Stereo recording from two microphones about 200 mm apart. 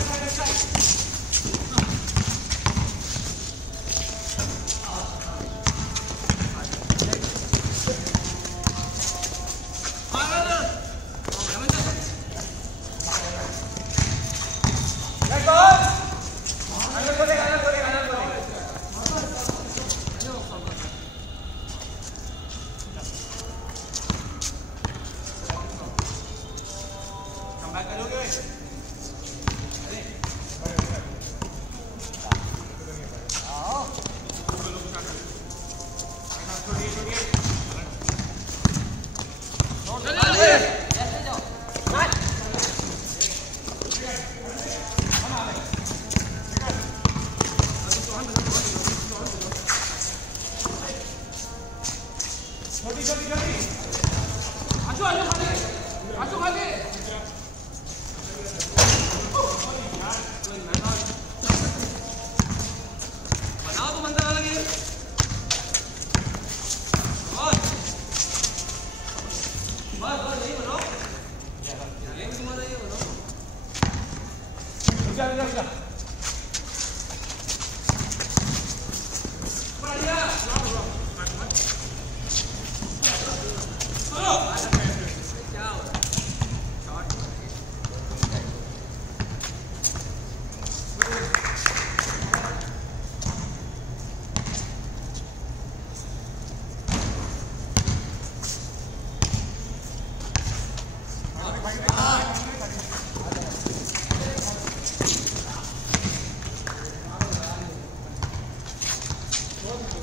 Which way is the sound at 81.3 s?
5° left (ahead or behind).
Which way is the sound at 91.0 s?
10° right (ahead or behind).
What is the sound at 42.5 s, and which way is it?
Clip-clop, 25° left (ahead or behind).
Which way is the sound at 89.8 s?
10° left (ahead or behind).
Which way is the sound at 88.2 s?
Centre (ahead or behind).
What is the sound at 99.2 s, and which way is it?
Basketball bounce, 5° right (ahead or behind).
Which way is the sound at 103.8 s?
15° left (ahead or behind).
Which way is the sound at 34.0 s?
20° left (ahead or behind).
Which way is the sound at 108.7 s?
10° left (ahead or behind).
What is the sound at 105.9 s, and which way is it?
Basketball bounce, 5° right (ahead or behind).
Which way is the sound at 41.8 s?
10° left (ahead or behind).